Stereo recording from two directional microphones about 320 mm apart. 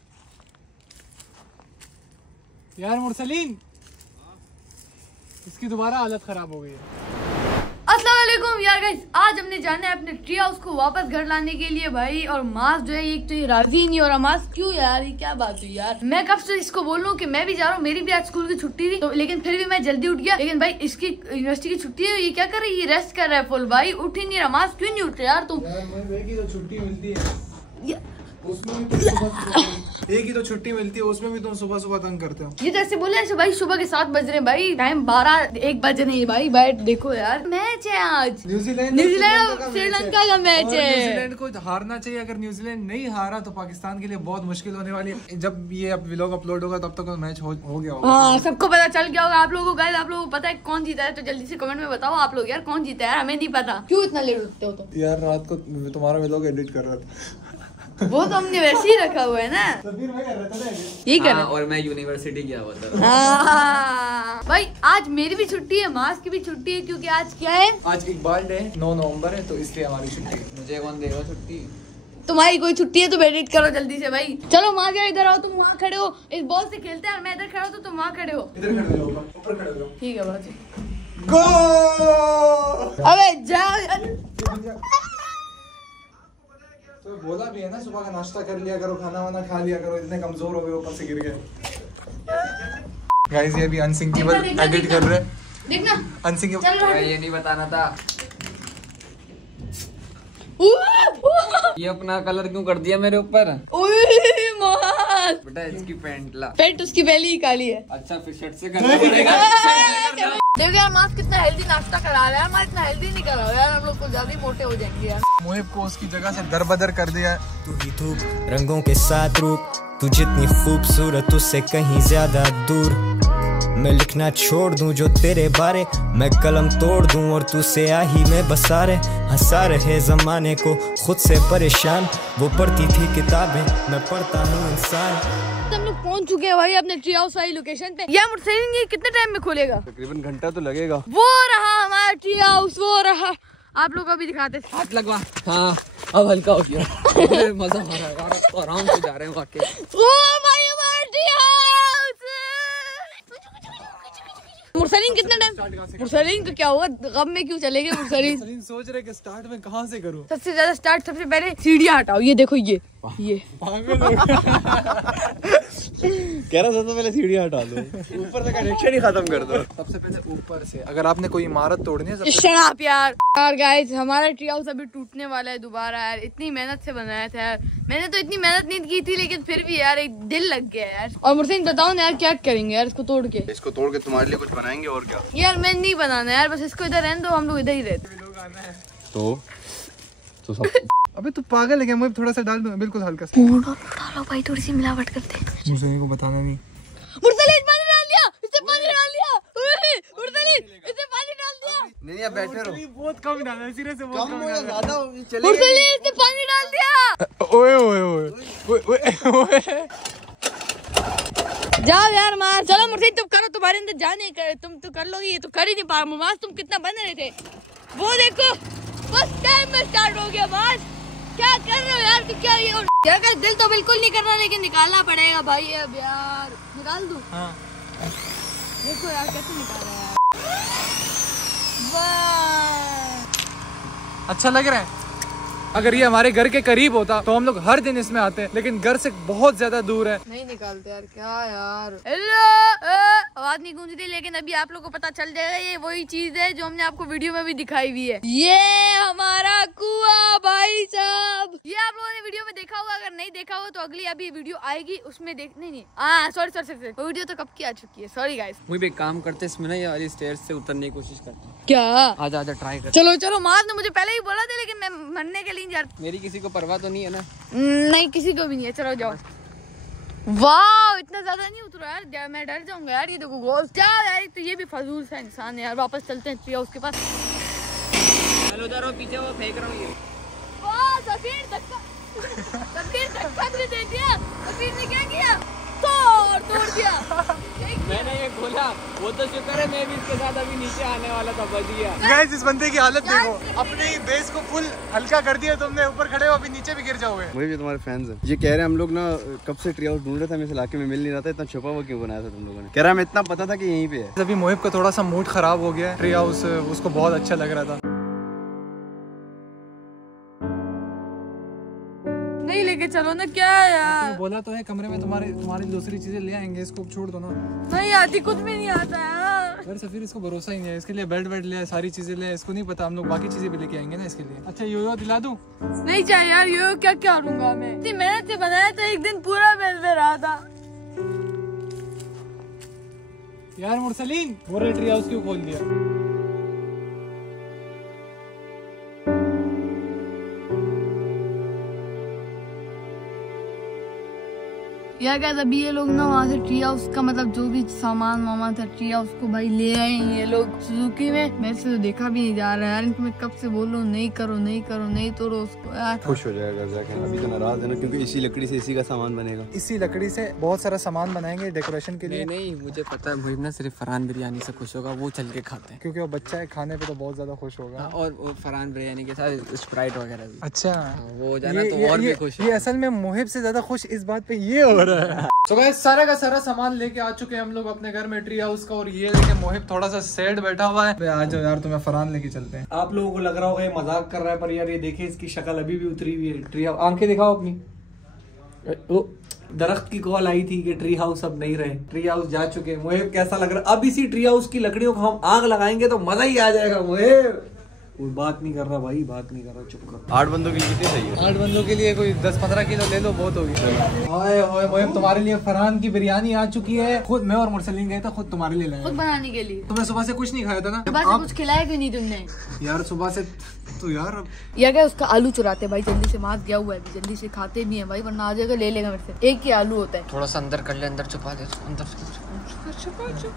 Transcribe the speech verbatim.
यार मुरसलीन, इसकी दोबारा हालत खराब हो गई है। अस्सलाम वालेकुम यार गाइस, आज हमने जाना है अपने ट्री हाउस को वापस घर लाने के लिए भाई। और मास जो है एक तो ये राजी नहीं हो रहा। मास क्यों यार, ये क्या बात हुई यार? मैं कब से इसको बोल रहा हूँ कि मैं भी जा रहा हूँ, मेरी भी आज स्कूल की छुट्टी थी तो, लेकिन फिर भी मैं जल्दी उठ गया। लेकिन भाई इसकी यूनिवर्सिटी की छुट्टी है, ये क्या कर रही है? रेस्ट कर रहा है फुल भाई, उठ ही नहीं रहा। मास क्यों नहीं उठ रहा यार तुम? छुट्टी मिलती है उसमें भी तुम एक ही तो छुट्टी मिलती है, उसमें भी तुम सुबह सुबह तंग करते हो। ये जैसे बोले ऐसे भाई, सुबह के सात बज रहे भाई, टाइम बारह एक बज रहे भाई। बैठ देखो यार, मैच है आज न्यूजीलैंड न्यूजीलैंड श्रीलंका का मैच है। न्यूजीलैंड को हारना चाहिए। अगर न्यूजीलैंड नहीं हारा तो पाकिस्तान के लिए बहुत मुश्किल होने वाली है। जब ये अब व्लॉग अपलोड होगा तब तक मैच हो, हो गया होगा। हाँ, सबको पता चल गया होगा। आप लोगों को गाइस, आप लोगों को पता है कौन जीता है? तो जल्दी से कमेंट में बताओ आप लोग यार, कौन जीता है? हमें नहीं पता। क्यों इतना लेट उठते हो तुम? यार रात को तुम्हारा व्लॉग एडिट कर रहा था, वो तो हमने वैसे ही रखा हुआ है ना। तो फिर मैं कर रहा था ये कर रहा। और मैं यूनिवर्सिटी गया हुआ था भाई। आज मेरी भी छुट्टी है, मास की भी छुट्टी है, क्योंकि आज क्या है? आज इकबाल डे है, नौ नवंबर है, तो इसलिए हमारी छुट्टी है। मुझे कौन देगा छुट्टी? तुम्हारी कोई छुट्टी है तो एडिट करो जल्दी से भाई। चलो माँ यार इधर आओ, तुम वहाँ खड़े हो, इस बॉल से खेलते हैं। मैं इधर खड़ा हूँ तो तुम वहाँ खड़े हो। इधर खड़े हो, ऊपर खड़े हो। ठीक है बाजी। गो! अबे जा। तो बोला भी है ना, सुबह का नाश्ता कर लिया करो, खाना वाना खा लिया करो, इतने कमजोर हो गए, ऊपर से गिर गए। गाइस ये भी अनसिंकेबल एडिट कर रहे हैं, देखना अनसिंकेबल। ये नहीं बताना था। ये अपना कलर क्यों कर दिया मेरे ऊपर? बेटा इसकी पैंट ला, पैंट उसकी पहले ही काली है। अच्छा फिर शर्ट से करना पड़ेगा। देखो यार मास कितना हेल्दी नाश्ता करा रहा है। हमारा इतना हेल्दी नहीं करा यार, हम लोग को ज्यादा मोटे हो जाएंगे यार। मोहिब को उसकी जगह से दरबदर कर दिया है। तू ही धूप रंगों के साथ रूप, तू जितनी खूबसूरत उससे कहीं ज्यादा दूर। मैं लिखना छोड़ दूं जो तेरे बारे, मैं कलम तोड़ दूं और तू स्याही में बसा रहे। हंसा रहे जमाने को खुद से परेशान, वो पढ़ती थी किताबें, मैं पढ़ता हूँ इंसान। हम लोग पहुंच चुके हैं भाई अपने ट्री हाउस वाली लोकेशन पे। यार मुरसलीन ये कितने टाइम में खुलेगा? तकरीबन घंटा तो लगेगा। वो रहा हमारा ट्री हाउस, वो रहा। आप लोग अभी दिखाते थे। हाथ लगवा। हाँ अब हल्का हो गया। मजा आ रहा है, आराम से जा रहे हैं वाकई। मुरसलीन कितना टाइम? मुरसलीन को क्या होगा? गम में क्यों चले गए मुरसलीन? मुरसलीन सोच रहे कि स्टार्ट में कहाँ से करूँ? सबसे ज्यादा स्टार्ट सबसे पहले सीढ़ियाँ हटाओ। ये देखो ये ये कह रहा सबसे पहले सीढ़ियाँ हटा दो, ऊपर से कनेक्शन ही खत्म कर दो। सबसे पहले ऊपर से, अगर आपने कोई इमारत तोड़नी है। शराब यार। यार गाइस हमारा ट्री हाउस अभी टूटने वाला है दोबारा यार। इतनी मेहनत से बनाया था यार, मैंने तो इतनी मेहनत नहीं की थी, लेकिन फिर भी यार एक दिल लग गया यार। और मुरसलीन बताओ ना यार क्या करेंगे यार इसको तोड़ के? इसको तोड़ के तुम्हारे लिए कुछ बनाएंगे और क्या? यार मैं नहीं बनाना यार, बस इसको इधर रहने दो, हम लोग इधर ही रहते। लोग आना है तो तो सब अबे तू पागल है क्या? मुझे थोड़ा सा डाल दो, बिल्कुल हल्का सा डालो भाई, थोड़ी सी मिलावट करते हैं। मुरसलीन को बताना नहीं। मुरसलीन पानी डाल दिया, इससे पानी डाल दिया। मुरसलीन इससे पानी डाल दिया। नहीं नहीं बैठे रहो, बहुत कम डाला है, सिरे से बहुत कम हो ज्यादा चलेगा। मुरसलीन इससे पानी डाल दिया। ओए ओए ओए ओए जाओ यार मां। चलो मुरसलीन तुम करो, तुम्हारे अंदर जाने कर, तुम तो कर लोगी, ये तो कर ही नहीं पा। मास तुम कितना बन रहे थे। वो देखो फर्स्ट टाइम में स्टार्ट हो गया बस। क्या कर रहे हो यार तू? क्या ये क्या कर? दिल तो बिल्कुल नहीं कर रहा लेकिन निकालना पड़ेगा भाई। अब यार निकाल दूं? हाँ। देखो यार कैसे निकाला यार। वाह अच्छा लग रहा है। अगर ये हमारे घर के करीब होता तो हम लोग हर दिन इसमें आते, लेकिन घर से बहुत ज्यादा दूर है। नहीं निकालते यार, क्या यार। हेलो, आवाज नहीं गूंज रही लेकिन अभी आप लोग को पता चल जाएगा। ये वही चीज है जो हमने आपको वीडियो में भी दिखाई हुई है। ये हमारा कुआं भाई साहब, ये आप लोगों ने वीडियो में देखा होगा। अगर नहीं देखा हो तो अगली अभी वीडियो आएगी उसमें देख। नहीं नहीं हाँ सॉरी सॉरी सॉरी वो वीडियो तो कब की आ चुकी है। Sorry guys. मुझे भी काम करते इसमें ना, ये वाली स्टेयर्स से उतरने की कोशिश करते हैं। क्या? आजा आजा ट्राई कर। चलो चलो, माज ने मुझे पहले ही बोला था लेकिन मैं मरने के लिए मेरी किसी को परवाह तो नहीं है ना? नहीं किसी को भी नहीं है। चलो जाओ। वाह इतना ज्यादा नहीं उतरा यार, मैं डर जाऊंगा यार। ये देखो गोल क्या यार, तो ये भी फजूल सा इंसान है यार। वापस चलते हैं प्रिया उसके पास। चलो जरा पीछे वो फेंक रहा हूँ। वाह सफीर धक्का, सफीर धक्का भी दे दिया। सफीर ने क्या किया? तोड़ तोड़ दिया। मैंने ये बोला वो तो शुक्र है मैं भी इसके साथ अभी नीचे आने वाला था, बच गया। गाइस इस बंदे की हालत देखो, अपने ही बेस को फुल हल्का कर दिया तुमने। ऊपर खड़े हो अभी नीचे भी गिर जाओगे। वही भी तुम्हारे फैंस हैं। ये कह रहे हैं हम लोग ना कब से ट्री हाउस ढूंढ रहे थे, मैं इस इलाके में मिल नहीं रहा था। इतना छुपा हुआ क्यों बनाया था तुम लोगों ने? कह रहा है मैं इतना पता था कि यहीं पे है। अभी मोहिब का थोड़ा सा मूड खराब हो गया। ट्री हाउस उसको बहुत अच्छा लग रहा था। लेके चलो ना। क्या यार बोला तो है कमरे में तुम्हारे तुम्हारी दूसरी चीजें ले आएंगे। इसको छोड़ दो ना। नहीं आती, कुछ भी नहीं आता यार। यार सफीर इसको भरोसा ही नहीं है। इसके लिए बेड वेड ले, सारी चीजें ले। इसको नहीं पता हम लोग बाकी चीजें भी लेके आएंगे ना इसके लिए। अच्छा योयो दिला दूं? नहीं चाहिए यार योयो, क्या क्या करूंगा मैं। इतनी मेहनत से बनाया था, एक दिन पूरा बेल में रहा था यार। मुरसलीन वो ट्री हाउस क्यों खोल दिया? यार गाइस अभी ये लोग ना वहाँ से ट्री हाउस का मतलब जो भी सामान वामान था ट्री हाउस को भाई ले आए हैं ये लोग सुजुकी में। मेरे से तो देखा भी नहीं जा रहा है यार। इनको मैं कब से बोल रहा हूँ नहीं करो नहीं करो नहीं तोड़ो उसको यार। खुश हो जाएगा जाके। अभी तो नाराज है ना क्योंकि इसी लकड़ी से इसी का सामान बनेगा। इसी लकड़ी से बहुत सारा सामान बनाएंगे डेकोरेशन के लिए। नहीं मुझे पता है मुझे ना सिर्फ फरहान बिरयानी से खुश होगा। वो चल के खाते हैं क्योंकि वो बच्चा है, खाने पे तो बहुत ज्यादा खुश होगा। और फरहान बिरयानी के साथ स्प्राइट वगैरह भी। अच्छा वो जाना तो और भी खुश। ये असल में मोहिब से ज्यादा खुश इस बात पे ये हो रहा है। तो गाइस सारा का सारा सामान लेके आ चुके हैं हम लोग अपने घर में ट्री हाउस का। और ये लेके मोहिब थोड़ा सा सैड बैठा हुआ है। आ जाओ यार तुम्हें फरहान लेके चलते हैं। आप लोगों को लग रहा होगा ये मजाक कर रहा है, पर यार ये देखिए इसकी शक्ल अभी भी उतरी हुई है। ट्री हाउस आंखें दिखाओ अपनी। ओ दरख्त की कॉल आई थी कि ट्री हाउस अब नहीं रहे, ट्री हाउस जा चुके हैं। मोहिब कैसा लग रहा है? अब इसी ट्री हाउस की लकड़ियों को हम आग लगाएंगे तो मजा ही आ जाएगा। मोहिब कोई बात नहीं कर रहा भाई, बात नहीं कर रहा, चुप कर। आठ बंदों के लिए कितनी चाहिए? आठ बंदों के लिए कोई दस पंद्रह किलो ले लो, बहुत होगी। हाय हाय मोहिब तुम्हारे लिए फरहान की बिरयानी आ चुकी है। खुद मैं और मुरसलीन गए थे, खुद तुम्हारे लिए लाया। खुद बनाने के लिए? तुमने सुबह से कुछ नहीं खाया था ना? सुबह से कुछ खिलाया क्यों नहीं तुमने? यार सुबह से तो यार यार क्या उसका आलू चुराते भाई। जल्दी से मार गया हुआ है, जल्दी से खाते भी है भाई वरना आ जाएगा ले लेगा मेरे से। एक ही आलू होता है। थोड़ा सा अंदर कर ले, अंदर छुपा दे, अंदर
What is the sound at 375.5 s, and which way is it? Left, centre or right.
Speech, left.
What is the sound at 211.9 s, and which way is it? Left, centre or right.
A woman's voice, centre.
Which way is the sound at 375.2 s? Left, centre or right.
Centre.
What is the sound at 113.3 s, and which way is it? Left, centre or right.
Speech, centre.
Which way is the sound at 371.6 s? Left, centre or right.
Right.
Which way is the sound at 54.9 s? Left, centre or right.
Left.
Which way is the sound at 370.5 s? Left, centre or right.
Centre.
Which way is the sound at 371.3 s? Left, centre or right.
Right.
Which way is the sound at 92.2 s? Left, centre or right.
Centre.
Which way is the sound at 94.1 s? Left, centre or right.
Centre.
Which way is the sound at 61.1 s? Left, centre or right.
Centre.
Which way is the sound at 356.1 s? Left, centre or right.
Centre.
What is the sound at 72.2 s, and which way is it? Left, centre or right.
A man's voice, centre.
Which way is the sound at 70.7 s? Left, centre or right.
Centre.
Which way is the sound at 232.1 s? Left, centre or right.
Centre.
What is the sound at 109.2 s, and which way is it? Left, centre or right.
Speech, centre.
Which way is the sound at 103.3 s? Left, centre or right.
Centre.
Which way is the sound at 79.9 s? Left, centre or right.
Centre.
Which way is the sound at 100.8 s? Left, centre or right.
Centre.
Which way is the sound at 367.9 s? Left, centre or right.
Right.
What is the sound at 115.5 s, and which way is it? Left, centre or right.
Speech, centre.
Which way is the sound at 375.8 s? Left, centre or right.
Centre.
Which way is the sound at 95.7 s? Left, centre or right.
Centre.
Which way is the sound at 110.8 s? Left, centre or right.
Centre.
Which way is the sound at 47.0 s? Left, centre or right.
Centre.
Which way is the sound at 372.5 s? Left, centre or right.
Centre.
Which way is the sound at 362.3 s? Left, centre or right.
Right.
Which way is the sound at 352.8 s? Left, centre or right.
Centre.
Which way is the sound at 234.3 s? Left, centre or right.
Centre.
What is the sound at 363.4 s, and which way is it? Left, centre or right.
Speech, centre.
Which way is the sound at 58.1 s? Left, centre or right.
Centre.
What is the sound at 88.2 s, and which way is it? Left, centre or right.
A man's voice, centre.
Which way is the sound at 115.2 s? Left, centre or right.
Centre.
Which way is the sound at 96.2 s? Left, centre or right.
Centre.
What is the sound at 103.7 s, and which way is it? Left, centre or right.
Speech, centre.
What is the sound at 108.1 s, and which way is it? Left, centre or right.
Speech, centre.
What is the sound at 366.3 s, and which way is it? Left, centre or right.
Speech, centre.